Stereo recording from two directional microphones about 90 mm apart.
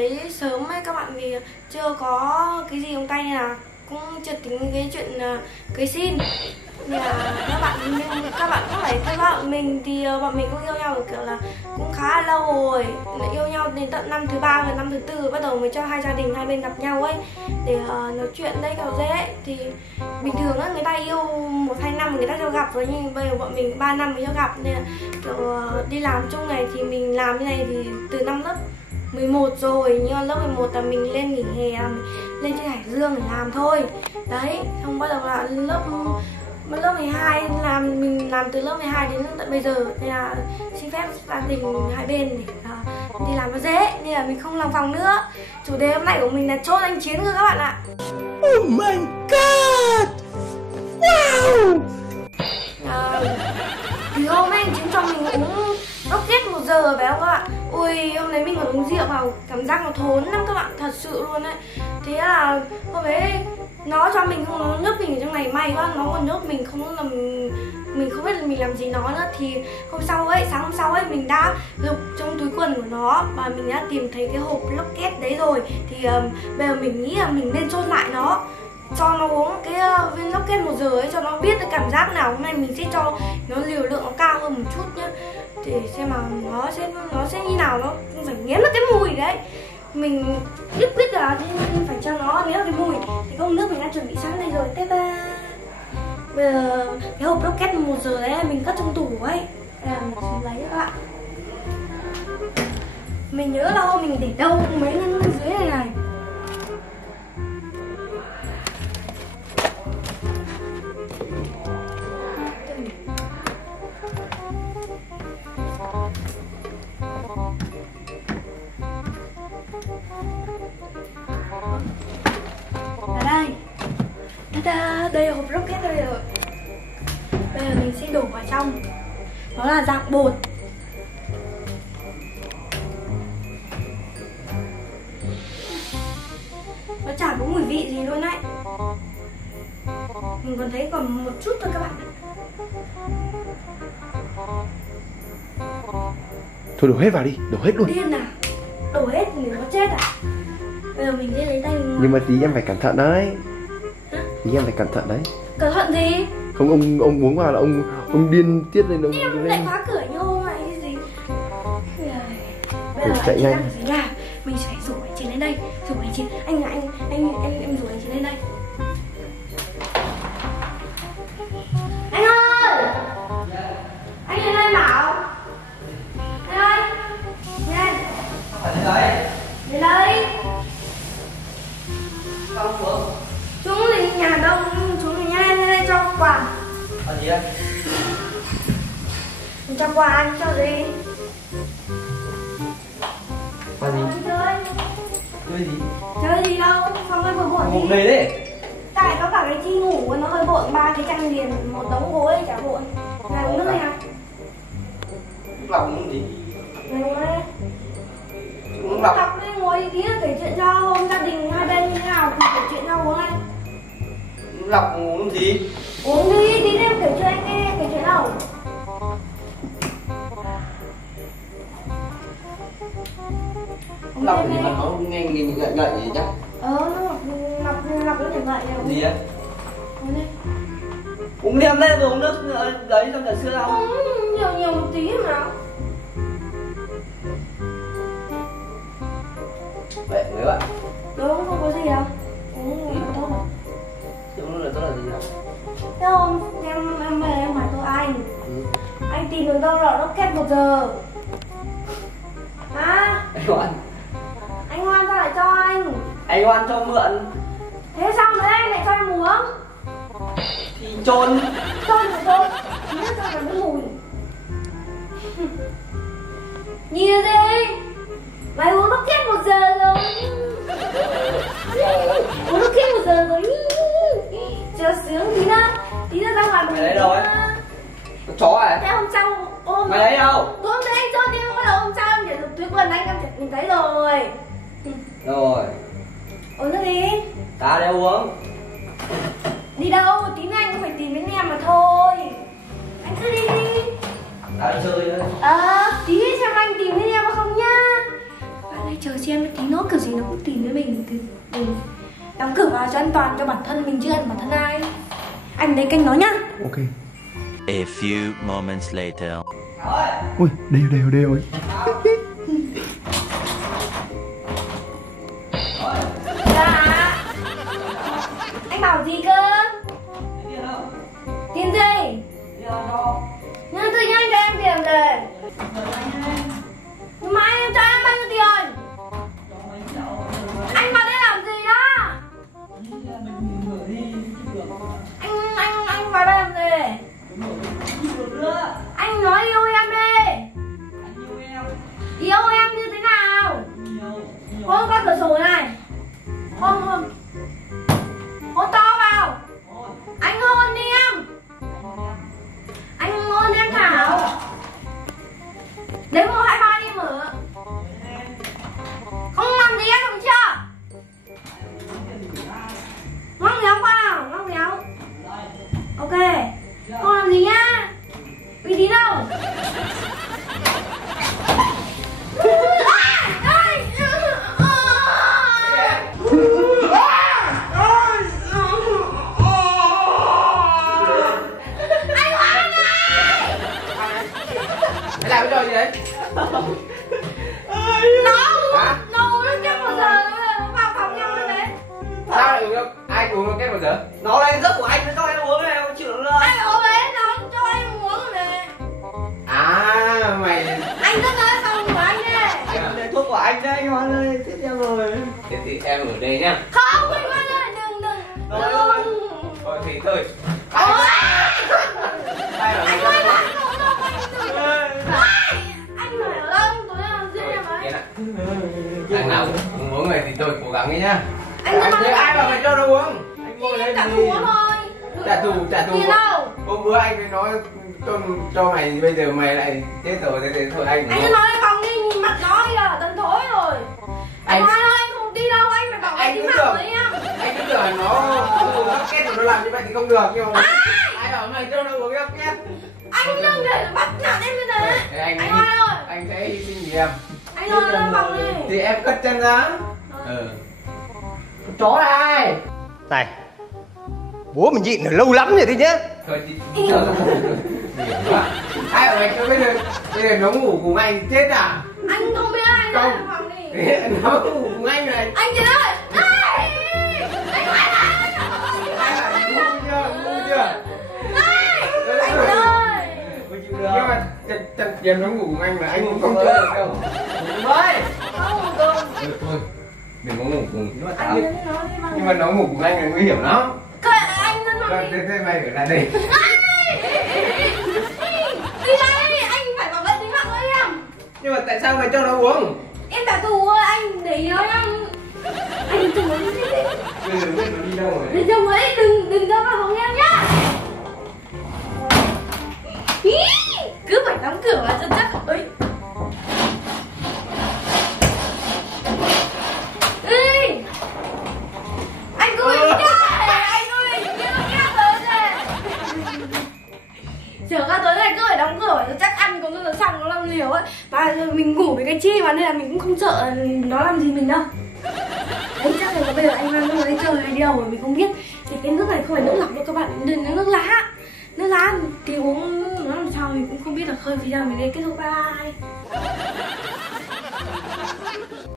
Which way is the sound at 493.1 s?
20° right (ahead or behind).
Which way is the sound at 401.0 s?
10° right (ahead or behind).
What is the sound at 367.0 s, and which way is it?
Child singing, 20° right (ahead or behind).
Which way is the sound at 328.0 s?
20° right (ahead or behind).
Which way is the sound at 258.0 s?
20° left (ahead or behind).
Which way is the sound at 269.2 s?
20° left (ahead or behind).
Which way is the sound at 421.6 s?
15° right (ahead or behind).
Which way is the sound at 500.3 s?
15° right (ahead or behind).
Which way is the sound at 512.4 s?
15° right (ahead or behind).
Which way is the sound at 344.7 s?
20° right (ahead or behind).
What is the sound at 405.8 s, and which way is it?
A man's voice, 20° right (ahead or behind).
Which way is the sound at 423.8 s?
20° right (ahead or behind).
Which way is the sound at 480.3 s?
20° right (ahead or behind).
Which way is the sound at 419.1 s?
20° right (ahead or behind).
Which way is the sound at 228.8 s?
20° left (ahead or behind).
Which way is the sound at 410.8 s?
20° right (ahead or behind).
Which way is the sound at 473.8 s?
20° right (ahead or behind).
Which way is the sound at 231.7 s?
20° left (ahead or behind).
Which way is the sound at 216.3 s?
20° left (ahead or behind).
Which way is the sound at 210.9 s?
20° left (ahead or behind).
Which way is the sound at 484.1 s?
20° right (ahead or behind).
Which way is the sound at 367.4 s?
20° right (ahead or behind).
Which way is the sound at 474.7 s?
25° right (ahead or behind).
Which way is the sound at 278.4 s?
20° left (ahead or behind).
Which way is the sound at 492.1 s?
15° right (ahead or behind).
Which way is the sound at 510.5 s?
20° right (ahead or behind).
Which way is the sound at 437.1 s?
Centre (ahead or behind).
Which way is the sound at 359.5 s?
20° right (ahead or behind).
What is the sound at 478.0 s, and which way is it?
Music, centre (ahead or behind).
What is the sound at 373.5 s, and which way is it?
Music, 20° right (ahead or behind).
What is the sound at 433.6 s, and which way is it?
Music, 20° right (ahead or behind).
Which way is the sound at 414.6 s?
20° right (ahead or behind).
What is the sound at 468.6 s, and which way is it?
Music, centre (ahead or behind).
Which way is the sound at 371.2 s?
15° right (ahead or behind).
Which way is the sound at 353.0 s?
20° right (ahead or behind).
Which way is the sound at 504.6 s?
20° right (ahead or behind).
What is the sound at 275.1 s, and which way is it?
Music, 20° left (ahead or behind).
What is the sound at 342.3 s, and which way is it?
Child singing, 20° right (ahead or behind).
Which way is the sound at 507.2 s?
20° right (ahead or behind).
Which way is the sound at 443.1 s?
20° right (ahead or behind).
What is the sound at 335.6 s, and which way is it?
Music, 20° right (ahead or behind).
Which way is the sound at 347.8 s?
20° right (ahead or behind).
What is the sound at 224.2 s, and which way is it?
A woman's voice, 20° left (ahead or behind).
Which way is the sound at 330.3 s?
20° right (ahead or behind).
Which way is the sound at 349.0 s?
20° right (ahead or behind).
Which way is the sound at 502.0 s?
20° right (ahead or behind).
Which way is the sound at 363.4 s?
20° right (ahead or behind).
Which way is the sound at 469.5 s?
20° right (ahead or behind).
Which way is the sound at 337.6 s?
20° right (ahead or behind).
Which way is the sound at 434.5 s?
20° right (ahead or behind).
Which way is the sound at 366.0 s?
20° right (ahead or behind).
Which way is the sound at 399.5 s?
20° right (ahead or behind).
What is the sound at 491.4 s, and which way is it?
Music, 15° right (ahead or behind).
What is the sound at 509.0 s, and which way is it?
Wood, 20° right (ahead or behind).